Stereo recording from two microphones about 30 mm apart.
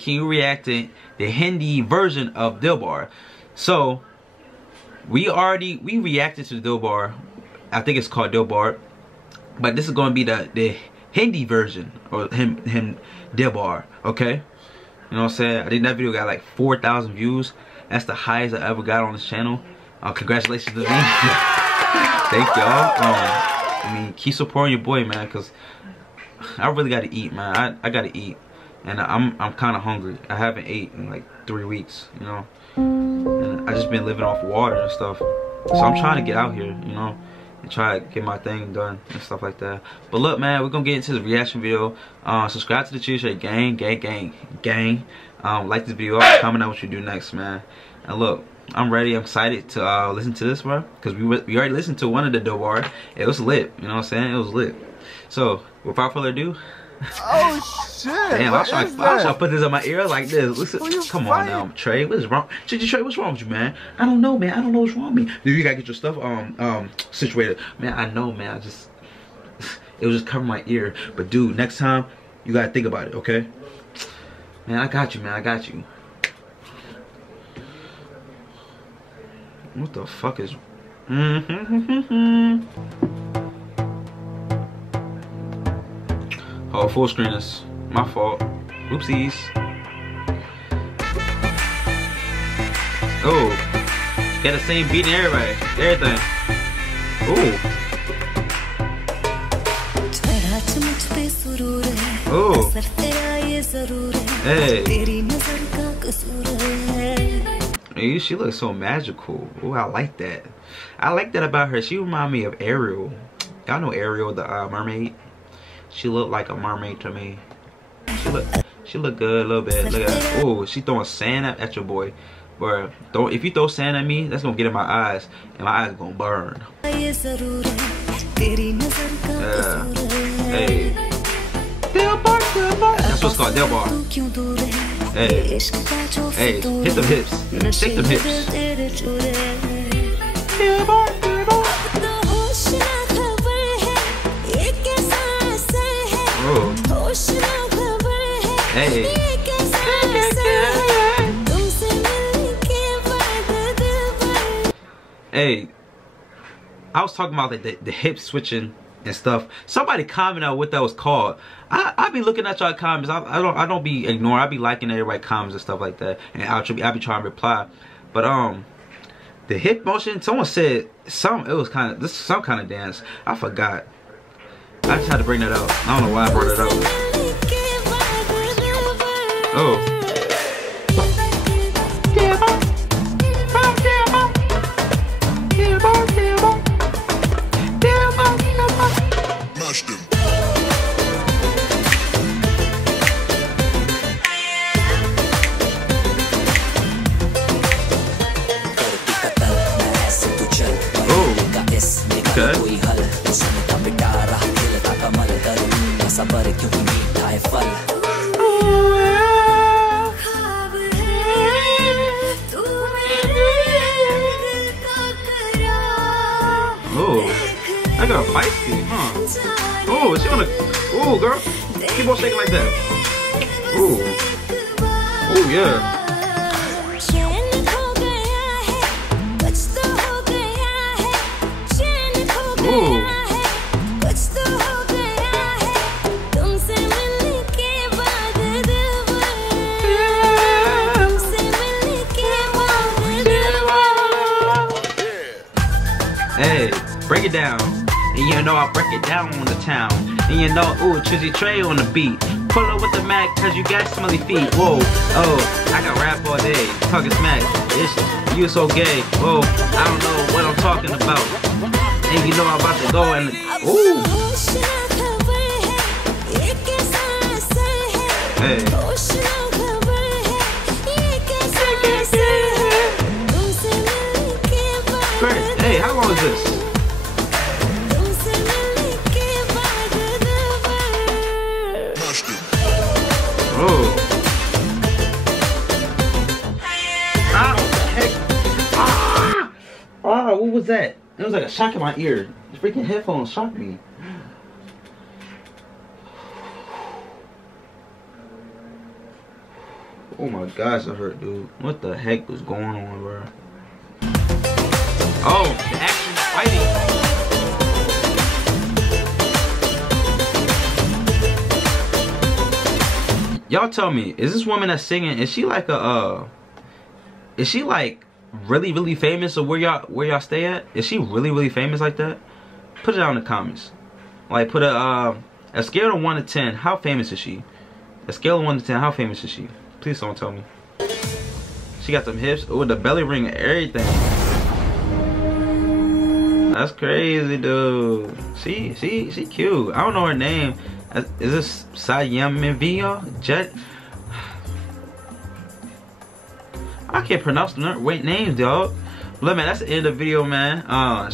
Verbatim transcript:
can you react to the Hindi version of Dilbar? So we already we reacted to the Dilbar. I think it's called Dilbar, but this is going to be the the Hindi version, or him him Dilbar. Okay, you know what I'm saying? I think that video got like four thousand views. That's the highest I ever got on this channel. Uh, congratulations to me. Thank y'all. Um, I mean, keep supporting your boy, man, cause I really gotta eat, man. I I gotta eat, and I'm I'm kind of hungry. I haven't ate in like three weeks, you know. And I just been living off water and stuff. So I'm trying to get out here, you know, and try to get my thing done and stuff like that. But look, man, we're gonna get into the reaction video. Uh, subscribe to the Chill Shade gang, gang, gang, gang. Um, like this video up, comment out what you do next, man. And look, I'm ready. I'm excited to uh, listen to this, bro, because we we already listened to one of the Dilbar. It was lit. You know what I'm saying? It was lit. So without further ado. Oh shit! Damn, I was trying to put this on my ear like this. Listen, come on now, Trey. What is wrong? Trey, what's wrong with you, man? I don't know, man. I don't know what's wrong with me. Dude, you gotta get your stuff um um situated, man. I know, man. I just it was just covering my ear. But dude, next time you gotta think about it, okay? Man, I got you, man. I got you. What the fuck is? Mm-hmm. Oh, full screen is my fault. Oopsies. Oh, got the same beat and everybody, everything. Oh. Oh. Hey. Hey, she looks so magical. Oh, I like that. I like that about her. She reminds me of Ariel. Y'all know Ariel, the uh, mermaid. She looked like a mermaid to me. She look, she look good a little bit. Look at that. Oh, she throwing sand at, at your boy. Bro, throw, if you throw sand at me, that's gonna get in my eyes, and my eyes gonna burn. Yeah. Hey. Dilbar, Dilbar. That's what's called Dilbar. Hey. Hey, hit them hips. Shake them hips. Dilbar, Dilbar. Oh. Hey. Hey, I was talking about like the, the hip switching and stuff. Somebody comment out what that was called. I I be looking at y'all comments. I, I don't I don't be ignoring. I be liking everybody comments and stuff like that. And I'll be I be trying to reply. But um, the hip motion. Someone said some. It was kind of this some kind of dance. I forgot. I just had to bring that up. I don't know why I brought it up. Oh. Oh, I got a feisty, huh? Oh, she wanna, oh girl, keep on shaking like that. Oh, oh yeah. Oh. Hey, break it down. And you know I break it down on the town. And you know, ooh, Trizzy Trey on the beat. Pull up with the Mac, cause you got smelly feet. Whoa, oh, I got rap all day, talking smack. It's, you so gay. Whoa, I don't know what I'm talking about. And you know I'm about to go and, ooh. Hey. Great. Hey, how long is this? Oh. Ah, what the heck? Ah! Ah, what was that? It was like a shock in my ear. The freaking headphones shocked me. Oh my gosh, it hurt, dude. What the heck was going on, bro? Oh, the action fighting. Y'all tell me, is this woman that's singing, is she like a, uh, is she like really, really famous, or where y'all, where y'all stay at? Is she really, really famous like that? Put it down in the comments. Like, put a, uh, a scale of one to ten, how famous is she? A scale of one to ten, how famous is she? Please don't tell me. She got some hips, oh, the belly ring and everything. That's crazy, dude. She, she, she cute. I don't know her name. Is this Sayamivia Jet? I can't pronounce the wait names, dog. Look, man, that's the end of the video, man. Uh,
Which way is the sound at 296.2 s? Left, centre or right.
Centre.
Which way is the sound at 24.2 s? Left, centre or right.
Centre.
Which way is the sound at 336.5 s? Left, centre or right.
Centre.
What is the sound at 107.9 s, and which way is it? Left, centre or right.
Speech, centre.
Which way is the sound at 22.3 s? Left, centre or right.
Centre.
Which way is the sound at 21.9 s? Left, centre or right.
Centre.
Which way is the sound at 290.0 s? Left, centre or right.
Centre.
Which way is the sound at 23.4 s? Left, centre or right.
Centre.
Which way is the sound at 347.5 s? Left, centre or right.
Centre.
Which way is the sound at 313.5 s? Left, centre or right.
Centre.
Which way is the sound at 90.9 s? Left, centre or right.
Centre.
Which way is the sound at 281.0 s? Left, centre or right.
Centre.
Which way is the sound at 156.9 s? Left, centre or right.
Centre.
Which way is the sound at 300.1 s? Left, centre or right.
Centre.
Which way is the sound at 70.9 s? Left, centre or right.
Centre.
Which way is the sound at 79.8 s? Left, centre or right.
Centre.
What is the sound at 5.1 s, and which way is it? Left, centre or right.
Speech, centre.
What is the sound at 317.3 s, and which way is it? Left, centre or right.
Speech, centre.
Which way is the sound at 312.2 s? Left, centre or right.
Centre.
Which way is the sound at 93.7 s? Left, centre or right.
Centre.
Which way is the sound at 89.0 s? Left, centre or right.
Centre.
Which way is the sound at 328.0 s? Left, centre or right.
Centre.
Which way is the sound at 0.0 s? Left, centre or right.
Centre.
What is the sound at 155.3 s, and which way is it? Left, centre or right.
Speech, centre.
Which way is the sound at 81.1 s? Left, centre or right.
Centre.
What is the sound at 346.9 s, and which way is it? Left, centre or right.
Music, centre.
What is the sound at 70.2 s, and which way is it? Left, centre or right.
Speech, centre.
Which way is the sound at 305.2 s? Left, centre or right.
Centre.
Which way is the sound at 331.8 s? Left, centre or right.
Centre.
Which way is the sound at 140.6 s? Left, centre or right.
Centre.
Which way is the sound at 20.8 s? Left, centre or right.
Right.